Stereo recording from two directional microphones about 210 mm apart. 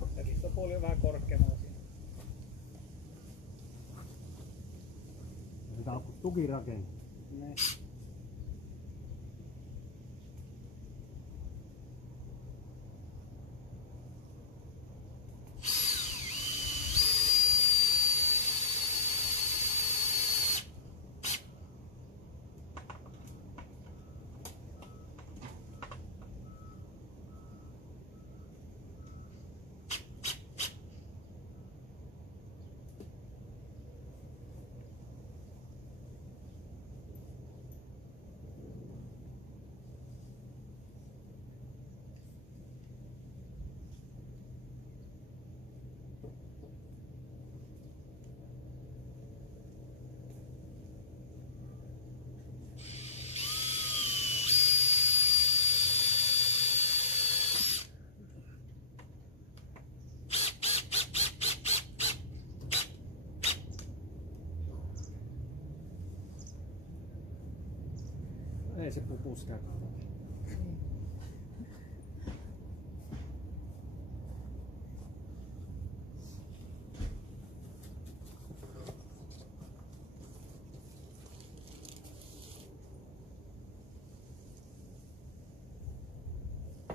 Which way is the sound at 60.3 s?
30° left (ahead or behind).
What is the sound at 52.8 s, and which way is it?
Dental drill, 30° left (ahead or behind).